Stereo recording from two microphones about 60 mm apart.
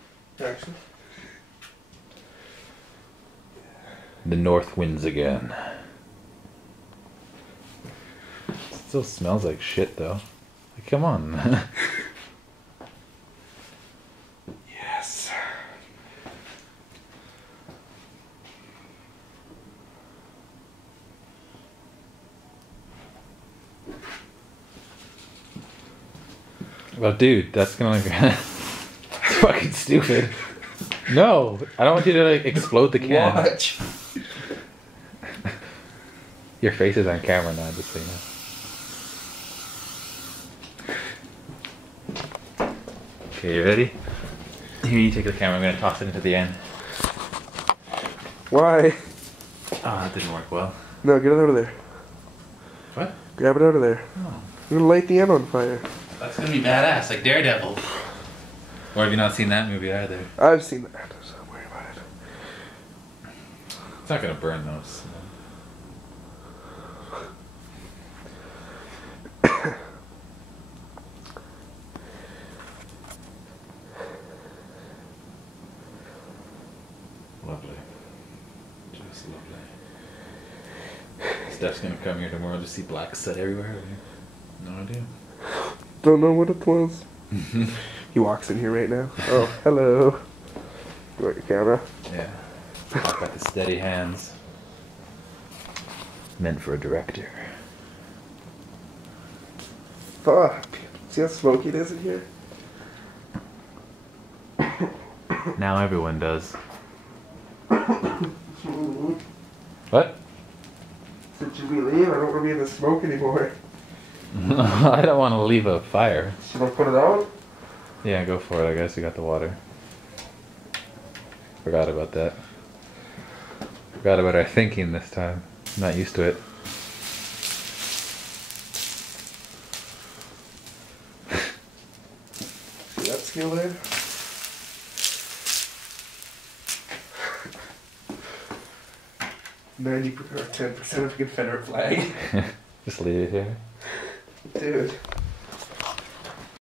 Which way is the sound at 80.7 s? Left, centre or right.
Centre.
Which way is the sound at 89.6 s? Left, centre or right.
Centre.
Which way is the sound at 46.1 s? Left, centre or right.
Right.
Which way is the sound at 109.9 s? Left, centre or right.
Right.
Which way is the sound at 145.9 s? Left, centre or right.
Left.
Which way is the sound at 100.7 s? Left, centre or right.
Right.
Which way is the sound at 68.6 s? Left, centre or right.
Centre.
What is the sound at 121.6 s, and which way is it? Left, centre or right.
Speech, centre.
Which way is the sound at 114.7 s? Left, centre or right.
Centre.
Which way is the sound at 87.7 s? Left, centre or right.
Centre.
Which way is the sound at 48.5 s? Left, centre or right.
Centre.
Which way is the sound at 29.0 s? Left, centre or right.
Left.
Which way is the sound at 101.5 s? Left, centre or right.
Right.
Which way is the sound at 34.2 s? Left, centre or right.
Centre.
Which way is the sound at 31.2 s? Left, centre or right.
Centre.